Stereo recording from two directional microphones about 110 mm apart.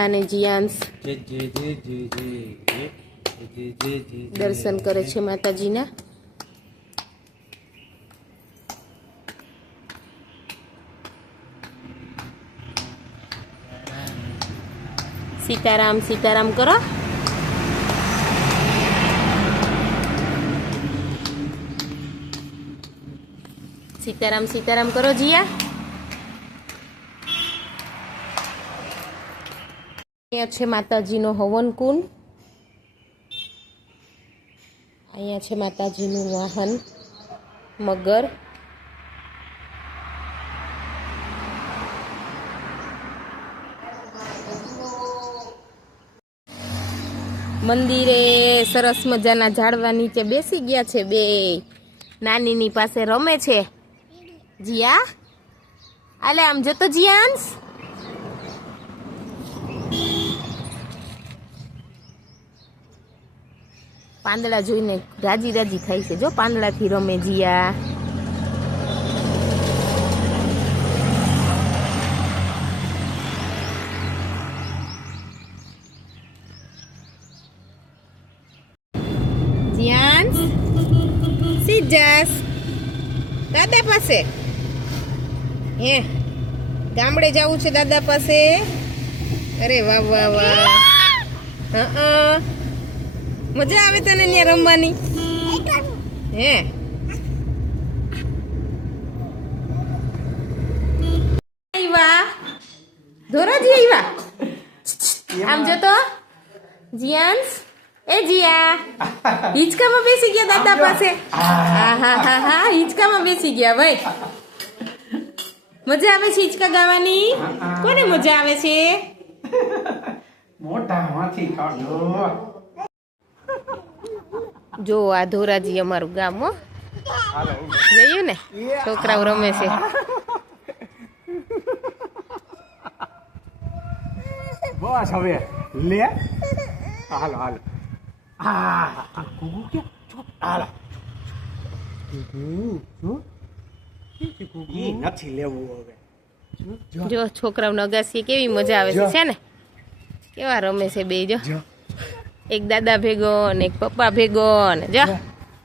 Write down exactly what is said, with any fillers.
અને જીયાંશ દર્શન કરે છે માતાજીના. સીતારામ સીતારામ કરો. સીતારામ સીતારામ કરો જીયા. અહીંયા છે માતાજીનો હવન કુંડ. અહીંયા છે માતાજીનું વાહન મગર. મંદિરે સરસ મજાના ઝાડવા નીચે બેસી ગયા છે બે. નાનીની પાસે રમે છે. જીયા આલે આમ જતો જીયાંશ. પાંદડા જોઈને રાજી રાજી થાય છે. જો પાંદડાથી રમે જીયા. જીયાંશ સીજાસ દાદા પાસે. હે ગામડે જવું છે દાદા પાસે. અરે વાહ વાહ વાહ. હા મજા આવે તને ત્યાં રમવાની. હે આવ્યા ધોરાજી આવ્યા. આમ જોતો જીયાંશ. એ જીયા હિંચકામાં બેસી ગયા દાદા પાસે. હા હા હા હા હિંચકામાં બેસી ગયા ભાઈ. મજા આવે છે હિંચકા ગાવાની. કોને મજા આવે છે? મોઢામાંથી કાઢો. જો આ ધોરાજી અમારું ગામ. હો જોયું ને છોકરાઓ રમે છે. બસ હવે લે હાલો હાલો. આ ગુગુ કે હાલો ગુગુ ગુગુ નથી લેવું હવે. જો છોકરાઓને અગાસી કેવી મજા આવે છે છે ને. કેવા રમે છે બે. જો એક દાદા ભેગો ને એક પપ્પા ભેગો ને. જો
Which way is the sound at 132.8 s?
20° left (ahead or behind).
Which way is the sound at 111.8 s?
30° left (ahead or behind).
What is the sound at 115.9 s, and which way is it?
A woman's voice, 30° left (ahead or behind).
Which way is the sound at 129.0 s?
Centre (ahead or behind).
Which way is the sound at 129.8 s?
25° left (ahead or behind).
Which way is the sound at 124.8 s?
5° left (ahead or behind).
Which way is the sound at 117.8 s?
65° left (ahead or behind).